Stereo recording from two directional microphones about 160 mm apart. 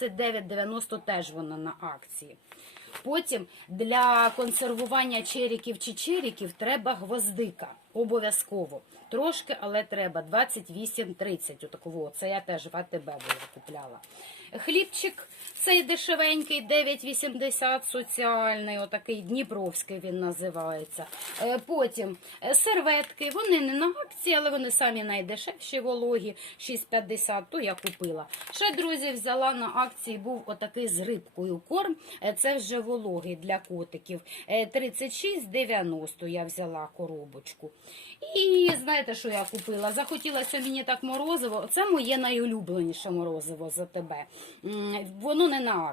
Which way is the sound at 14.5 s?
35° right (ahead or behind).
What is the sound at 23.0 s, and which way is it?
Speech, 35° right (ahead or behind).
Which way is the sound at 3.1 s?
30° right (ahead or behind).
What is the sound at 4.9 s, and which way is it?
A woman's voice, 35° right (ahead or behind).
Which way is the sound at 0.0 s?
35° right (ahead or behind).